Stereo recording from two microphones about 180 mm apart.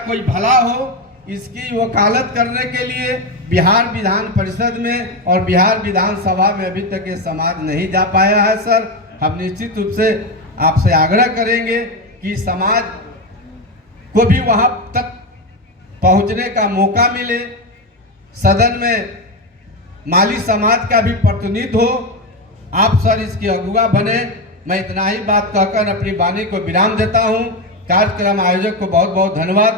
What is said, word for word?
कोई भला हो, इसकी वकालत करने के लिए बिहार विधान परिषद में और बिहार विधानसभा में अभी तक ये समाज नहीं जा पाया है। सर, हम निश्चित रूप से आपसे आग्रह करेंगे कि समाज को भी वहाँ तक पहुँचने का मौका मिले, सदन में माली समाज का भी प्रतिनिधित्व हो। आप सर इसकी अगुवा बने। मैं इतना ही बात कहकर अपनी वाणी को विराम देता हूँ। कार्यक्रम आयोजक को बहुत बहुत धन्यवाद।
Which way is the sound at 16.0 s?
60° right (ahead or behind).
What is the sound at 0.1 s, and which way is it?
A man's voice, 40° right (ahead or behind).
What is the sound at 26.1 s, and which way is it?
A man's voice, 55° right (ahead or behind).